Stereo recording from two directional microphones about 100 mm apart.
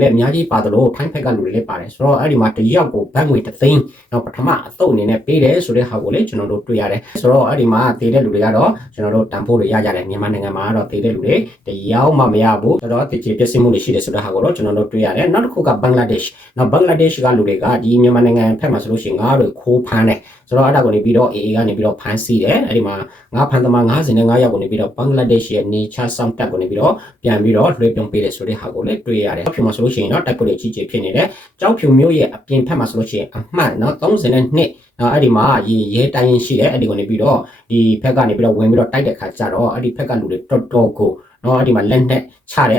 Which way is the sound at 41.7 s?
15° left (ahead or behind).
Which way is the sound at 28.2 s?
20° left (ahead or behind).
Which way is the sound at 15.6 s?
10° left (ahead or behind).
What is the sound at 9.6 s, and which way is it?
Speech, 15° left (ahead or behind).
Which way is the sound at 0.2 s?
15° left (ahead or behind).